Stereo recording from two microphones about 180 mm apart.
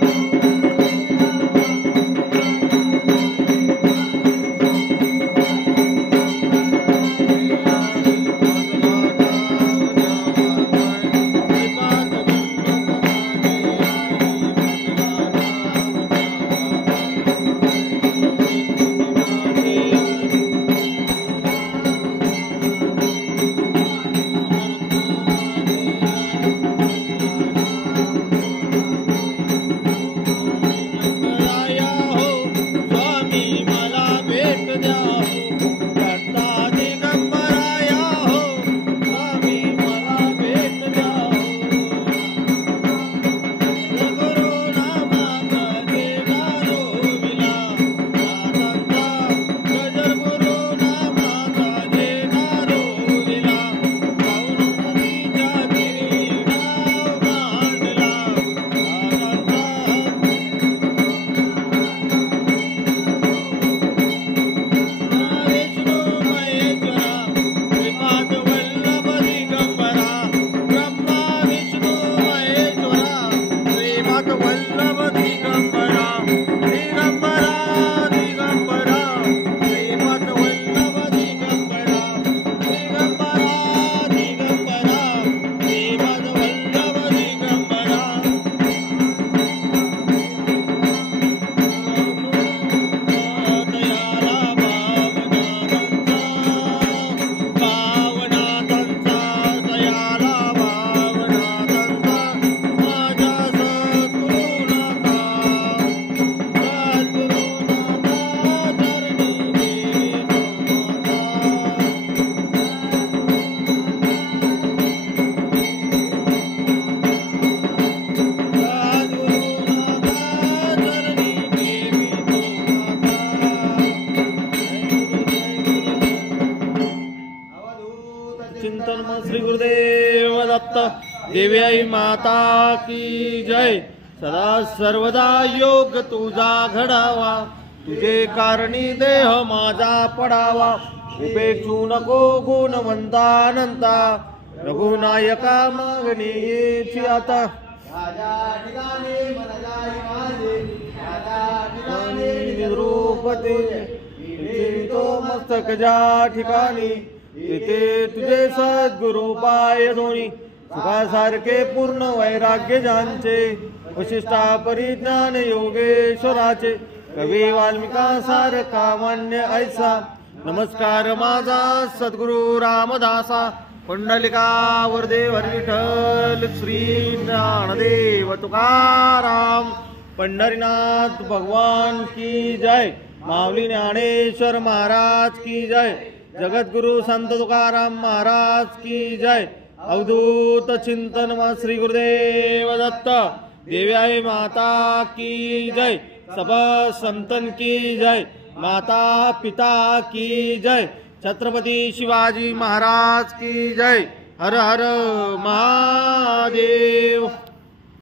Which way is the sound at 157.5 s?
40° left (ahead or behind).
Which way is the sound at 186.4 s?
45° left (ahead or behind).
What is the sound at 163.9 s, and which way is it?
Mantra, 45° left (ahead or behind).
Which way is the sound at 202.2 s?
20° left (ahead or behind).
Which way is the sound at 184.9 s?
45° left (ahead or behind).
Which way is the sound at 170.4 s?
30° left (ahead or behind).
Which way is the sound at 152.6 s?
40° left (ahead or behind).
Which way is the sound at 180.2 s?
50° left (ahead or behind).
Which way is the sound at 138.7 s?
20° left (ahead or behind).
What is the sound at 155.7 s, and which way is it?
Mantra, 40° left (ahead or behind).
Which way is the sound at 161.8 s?
40° left (ahead or behind).